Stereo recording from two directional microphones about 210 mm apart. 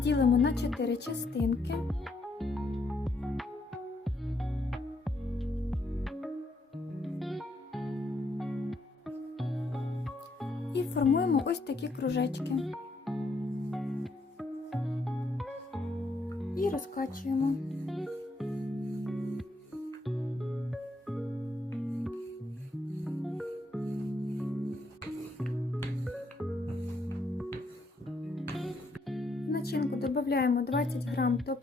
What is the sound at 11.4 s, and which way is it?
Speech, 55° left (ahead or behind).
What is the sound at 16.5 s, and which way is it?
Speech, 40° left (ahead or behind).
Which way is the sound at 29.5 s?
50° left (ahead or behind).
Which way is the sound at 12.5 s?
Centre (ahead or behind).